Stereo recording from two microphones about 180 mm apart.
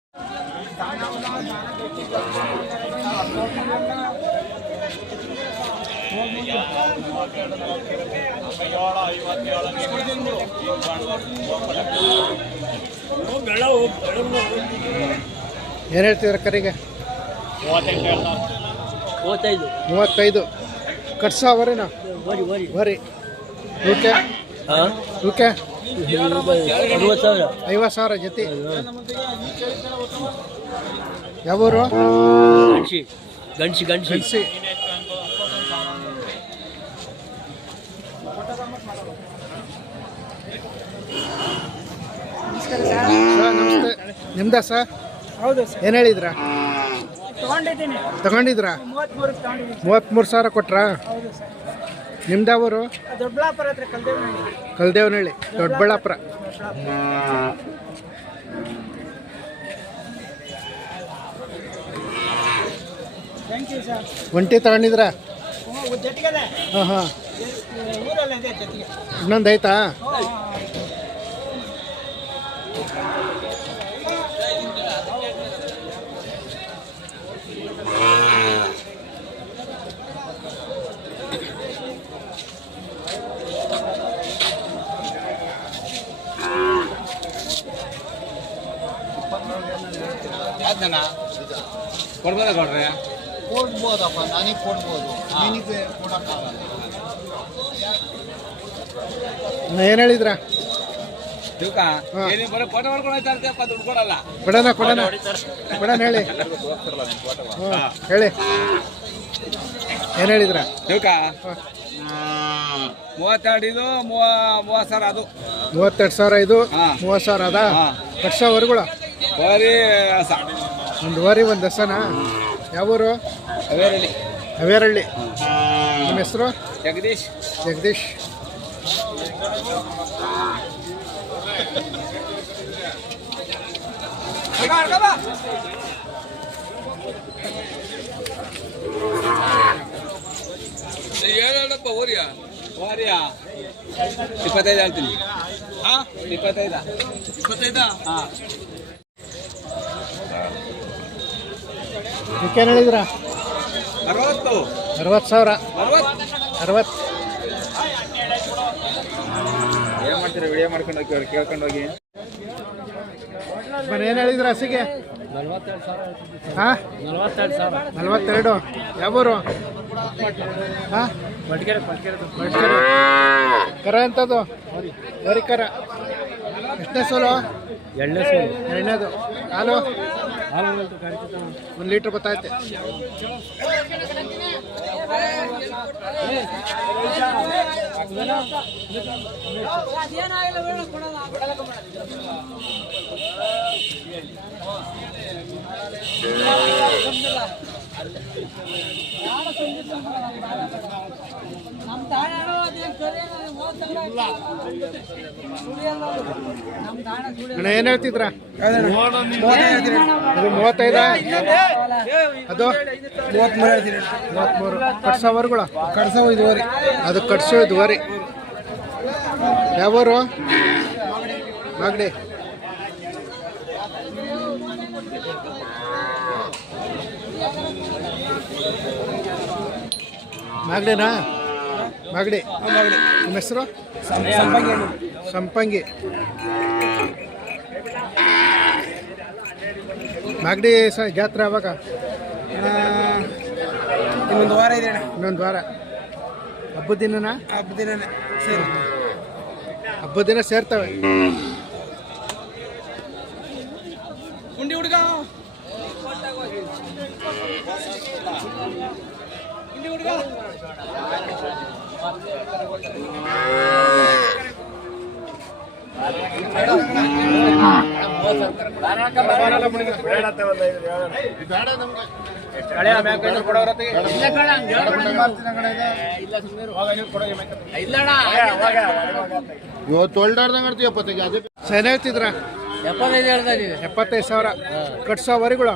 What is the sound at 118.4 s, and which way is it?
Speech, 5° left (ahead or behind).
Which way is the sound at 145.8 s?
20° left (ahead or behind).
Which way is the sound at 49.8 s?
Centre (ahead or behind).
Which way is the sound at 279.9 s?
60° right (ahead or behind).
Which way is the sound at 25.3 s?
10° left (ahead or behind).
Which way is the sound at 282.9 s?
40° right (ahead or behind).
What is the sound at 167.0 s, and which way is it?
Speech, 70° right (ahead or behind).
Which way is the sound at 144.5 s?
60° left (ahead or behind).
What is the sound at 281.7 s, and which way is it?
Speech, centre (ahead or behind).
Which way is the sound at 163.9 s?
5° right (ahead or behind).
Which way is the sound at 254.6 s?
70° left (ahead or behind).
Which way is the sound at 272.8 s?
10° right (ahead or behind).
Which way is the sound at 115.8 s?
10° left (ahead or behind).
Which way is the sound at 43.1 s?
45° left (ahead or behind).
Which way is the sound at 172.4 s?
Centre (ahead or behind).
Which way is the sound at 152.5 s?
10° left (ahead or behind).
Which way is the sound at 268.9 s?
30° right (ahead or behind).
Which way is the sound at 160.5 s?
55° right (ahead or behind).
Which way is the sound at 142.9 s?
55° left (ahead or behind).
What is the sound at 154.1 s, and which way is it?
Speech, 60° left (ahead or behind).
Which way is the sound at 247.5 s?
65° right (ahead or behind).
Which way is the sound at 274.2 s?
65° left (ahead or behind).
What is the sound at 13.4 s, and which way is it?
Speech, 50° right (ahead or behind).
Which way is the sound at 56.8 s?
45° left (ahead or behind).